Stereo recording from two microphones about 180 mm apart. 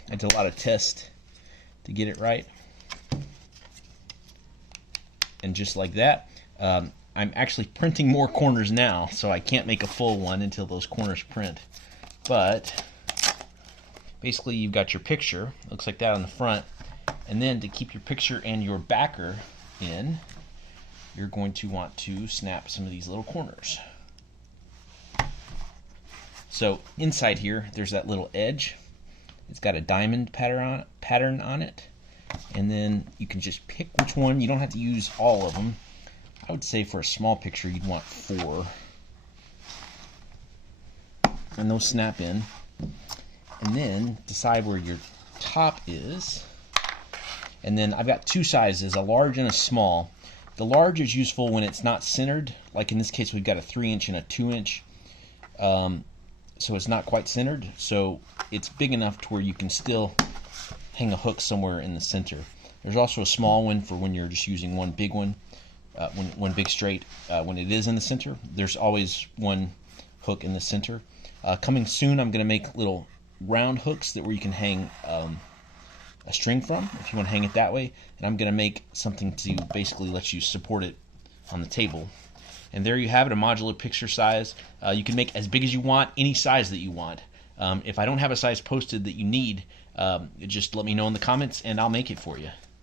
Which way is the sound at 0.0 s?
70° left (ahead or behind).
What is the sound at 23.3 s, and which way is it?
Speech, 50° left (ahead or behind).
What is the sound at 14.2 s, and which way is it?
Speech, 50° left (ahead or behind).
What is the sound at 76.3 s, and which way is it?
Speech, 60° left (ahead or behind).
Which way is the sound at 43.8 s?
55° left (ahead or behind).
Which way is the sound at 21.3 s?
55° left (ahead or behind).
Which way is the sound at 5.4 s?
65° left (ahead or behind).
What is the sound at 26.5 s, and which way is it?
Speech, 55° left (ahead or behind).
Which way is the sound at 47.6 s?
55° left (ahead or behind).